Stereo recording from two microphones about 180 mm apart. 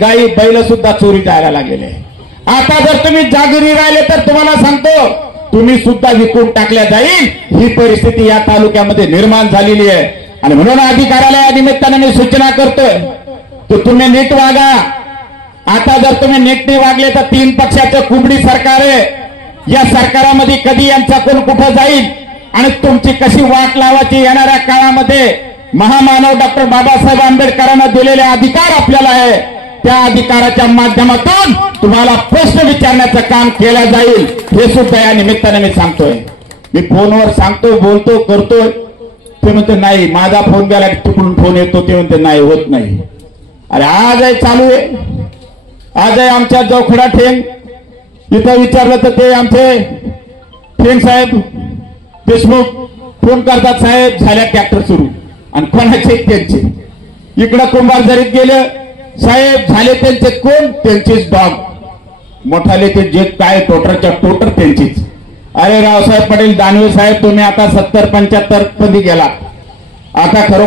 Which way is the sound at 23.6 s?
45° left (ahead or behind).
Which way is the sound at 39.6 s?
45° left (ahead or behind).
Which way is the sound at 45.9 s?
40° left (ahead or behind).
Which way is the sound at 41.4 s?
45° left (ahead or behind).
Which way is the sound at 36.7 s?
45° left (ahead or behind).